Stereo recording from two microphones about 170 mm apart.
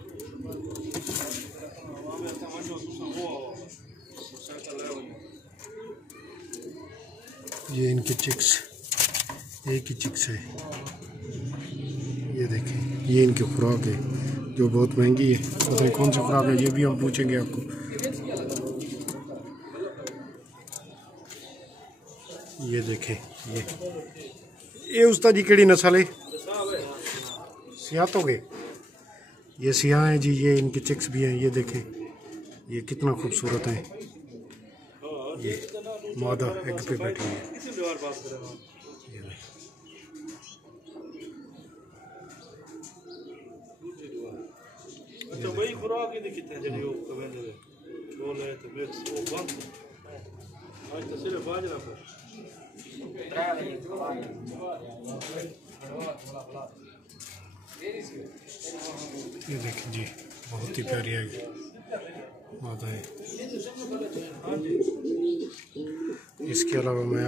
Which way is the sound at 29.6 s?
5° right (ahead or behind).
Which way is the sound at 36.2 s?
15° right (ahead or behind).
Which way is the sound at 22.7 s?
30° right (ahead or behind).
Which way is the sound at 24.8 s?
10° right (ahead or behind).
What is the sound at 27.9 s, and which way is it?
Speech, 10° right (ahead or behind).